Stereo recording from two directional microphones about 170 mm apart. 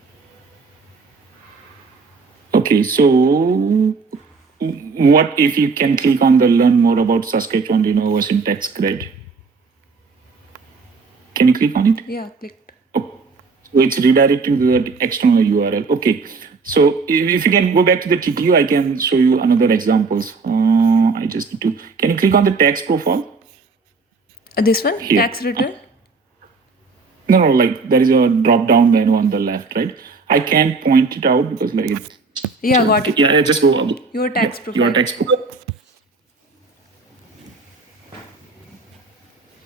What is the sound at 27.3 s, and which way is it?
Speech, 60° right (ahead or behind).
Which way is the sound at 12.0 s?
65° left (ahead or behind).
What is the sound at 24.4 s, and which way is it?
A woman's voice, 65° left (ahead or behind).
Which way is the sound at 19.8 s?
60° right (ahead or behind).